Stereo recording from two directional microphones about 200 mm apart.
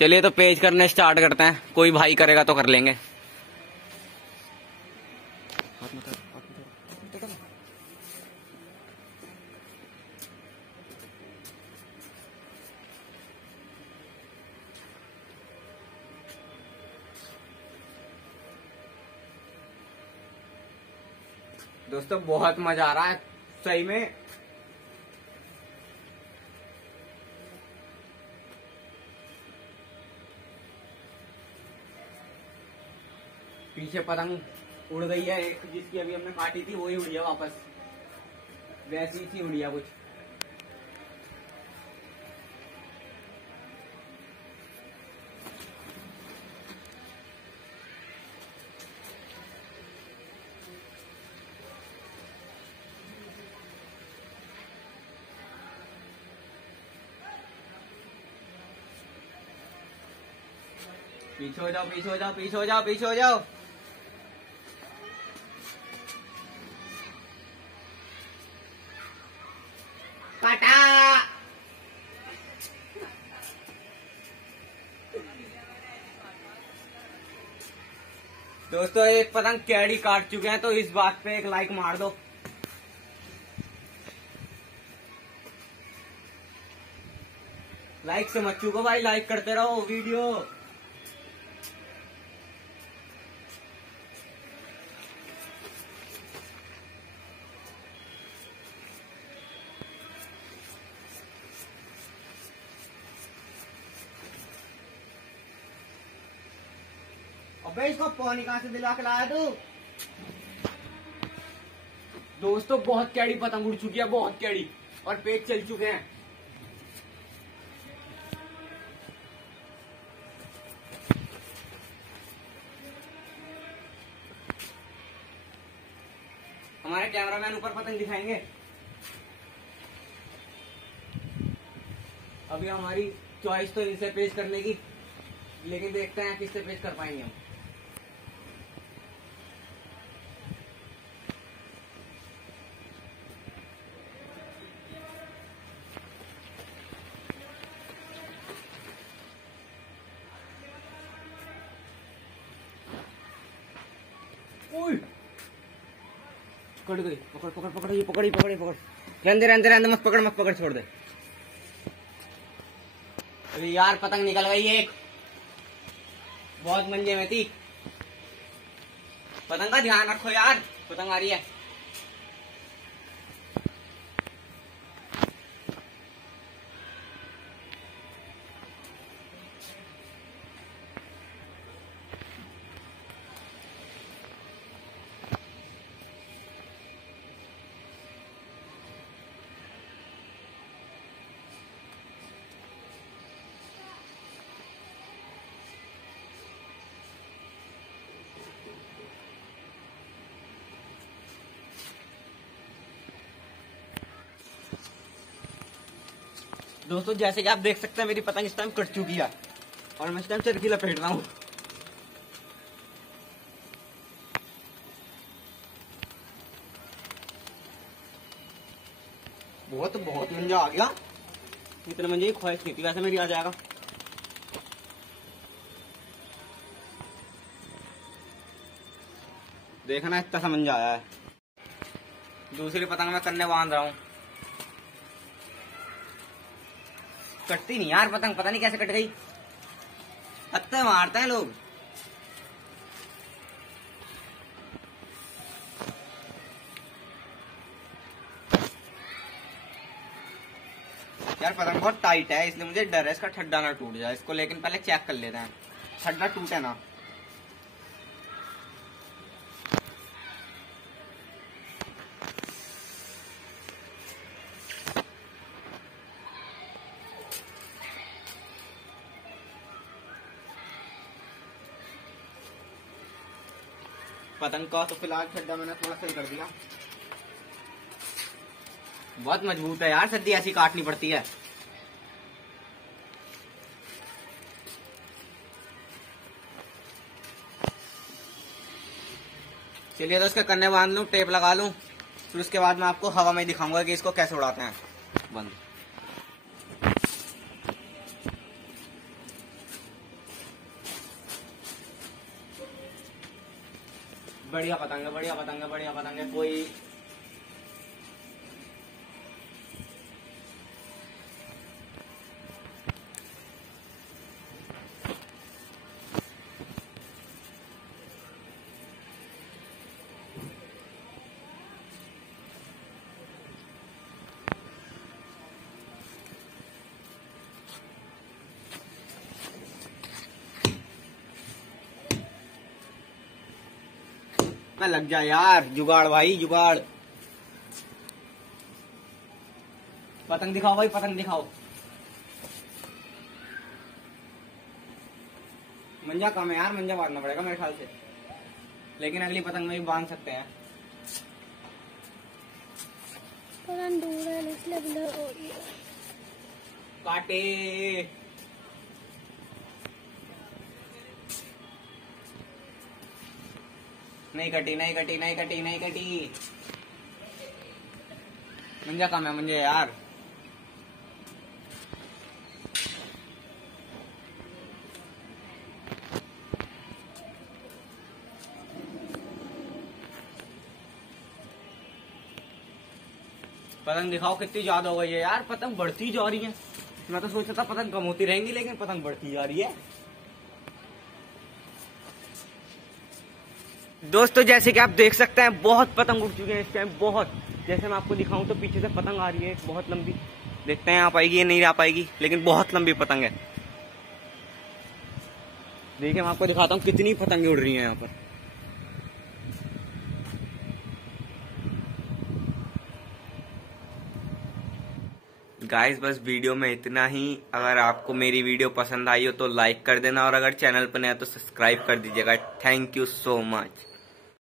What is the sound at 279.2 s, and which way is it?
Speech, 10° left (ahead or behind).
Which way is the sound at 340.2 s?
15° left (ahead or behind).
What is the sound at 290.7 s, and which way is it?
A man's voice, centre (ahead or behind).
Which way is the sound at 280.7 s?
10° right (ahead or behind).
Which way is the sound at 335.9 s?
25° left (ahead or behind).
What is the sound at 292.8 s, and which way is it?
Speech, 15° left (ahead or behind).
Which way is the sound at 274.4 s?
5° left (ahead or behind).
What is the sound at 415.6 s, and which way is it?
A man's voice, centre (ahead or behind).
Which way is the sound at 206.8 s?
Centre (ahead or behind).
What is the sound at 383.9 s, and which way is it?
A man's voice, 5° left (ahead or behind).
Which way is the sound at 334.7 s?
5° left (ahead or behind).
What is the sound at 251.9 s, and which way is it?
Speech, 5° right (ahead or behind).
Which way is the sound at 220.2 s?
10° left (ahead or behind).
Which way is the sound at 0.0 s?
30° left (ahead or behind).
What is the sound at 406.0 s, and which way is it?
A man's voice, 10° right (ahead or behind).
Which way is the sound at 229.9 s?
5° left (ahead or behind).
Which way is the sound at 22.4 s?
Centre (ahead or behind).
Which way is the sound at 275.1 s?
20° left (ahead or behind).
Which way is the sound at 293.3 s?
Centre (ahead or behind).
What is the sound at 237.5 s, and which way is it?
A woman's voice, 5° left (ahead or behind).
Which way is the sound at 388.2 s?
25° right (ahead or behind).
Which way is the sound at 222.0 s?
10° left (ahead or behind).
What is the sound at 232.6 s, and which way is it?
A man's voice, centre (ahead or behind).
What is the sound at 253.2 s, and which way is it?
A woman's voice, 15° left (ahead or behind).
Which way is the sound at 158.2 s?
40° right (ahead or behind).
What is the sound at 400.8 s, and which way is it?
A man's voice, 10° right (ahead or behind).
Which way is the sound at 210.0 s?
5° left (ahead or behind).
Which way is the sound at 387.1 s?
10° right (ahead or behind).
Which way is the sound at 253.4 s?
Centre (ahead or behind).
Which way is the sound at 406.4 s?
20° right (ahead or behind).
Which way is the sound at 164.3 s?
30° left (ahead or behind).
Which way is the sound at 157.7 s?
30° right (ahead or behind).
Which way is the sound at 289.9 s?
10° left (ahead or behind).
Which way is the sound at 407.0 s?
40° right (ahead or behind).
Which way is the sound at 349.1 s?
5° right (ahead or behind).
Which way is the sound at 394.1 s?
5° left (ahead or behind).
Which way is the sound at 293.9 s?
15° left (ahead or behind).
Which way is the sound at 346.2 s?
30° right (ahead or behind).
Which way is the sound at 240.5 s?
Centre (ahead or behind).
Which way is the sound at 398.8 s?
15° right (ahead or behind).